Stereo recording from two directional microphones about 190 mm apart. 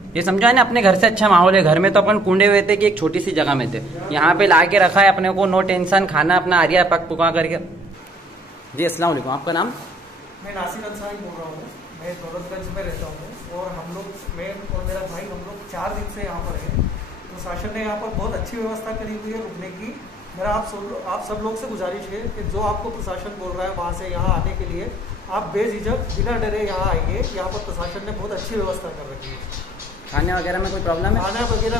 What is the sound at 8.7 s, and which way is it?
A man's voice, 10° left (ahead or behind).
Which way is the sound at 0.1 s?
5° right (ahead or behind).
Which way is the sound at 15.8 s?
Centre (ahead or behind).